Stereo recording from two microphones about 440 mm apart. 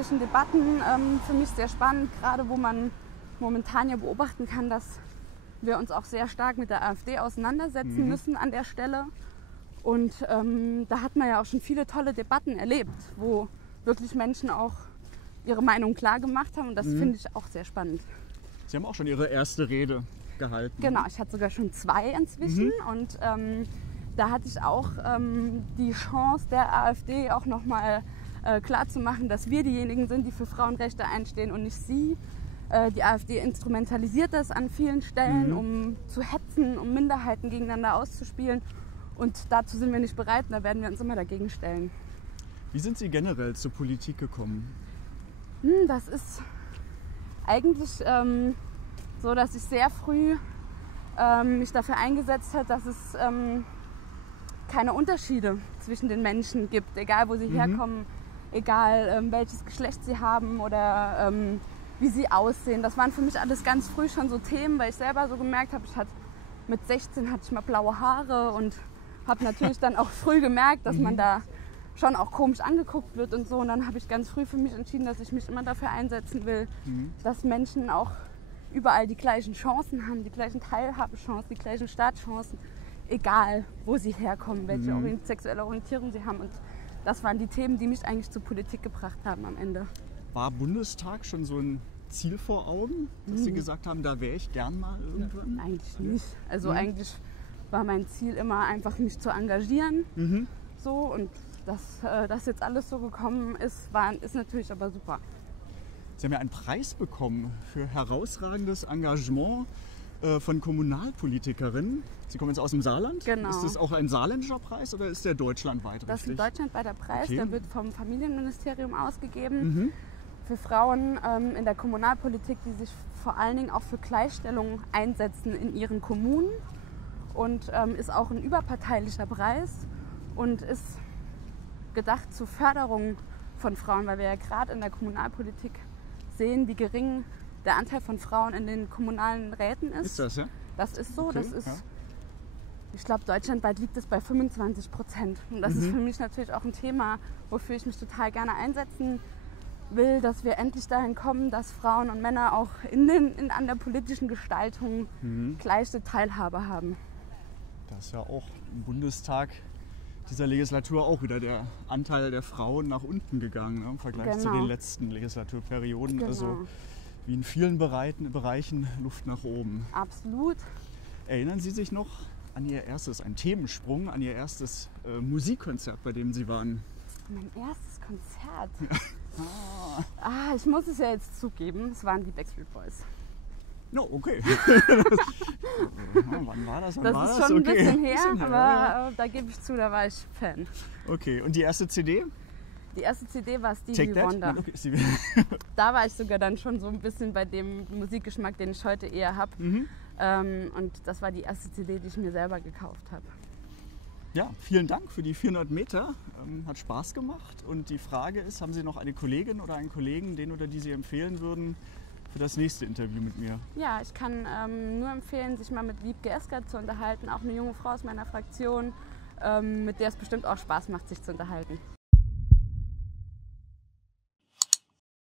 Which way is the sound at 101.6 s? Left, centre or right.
Right.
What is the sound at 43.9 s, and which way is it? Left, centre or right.
Speech, left.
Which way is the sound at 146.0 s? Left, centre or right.
Right.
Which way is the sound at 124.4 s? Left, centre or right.
Right.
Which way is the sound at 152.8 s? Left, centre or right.
Right.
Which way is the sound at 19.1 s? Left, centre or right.
Left.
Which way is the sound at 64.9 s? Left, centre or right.
Right.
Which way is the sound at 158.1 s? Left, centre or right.
Left.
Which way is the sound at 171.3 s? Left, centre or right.
Left.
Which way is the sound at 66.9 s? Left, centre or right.
Right.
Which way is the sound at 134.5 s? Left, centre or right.
Right.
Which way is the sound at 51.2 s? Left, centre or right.
Right.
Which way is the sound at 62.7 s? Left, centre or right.
Right.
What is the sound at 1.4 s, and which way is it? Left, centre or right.
A woman's voice, right.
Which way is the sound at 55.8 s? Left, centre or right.
Right.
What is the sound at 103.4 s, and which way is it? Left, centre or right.
A woman's voice, right.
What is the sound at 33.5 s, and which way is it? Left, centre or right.
Speech, right.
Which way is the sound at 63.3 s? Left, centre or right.
Right.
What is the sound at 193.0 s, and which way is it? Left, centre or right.
Speech, right.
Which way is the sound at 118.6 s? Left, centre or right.
Right.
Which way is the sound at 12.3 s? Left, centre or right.
Right.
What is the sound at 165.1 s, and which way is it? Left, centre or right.
Speech, left.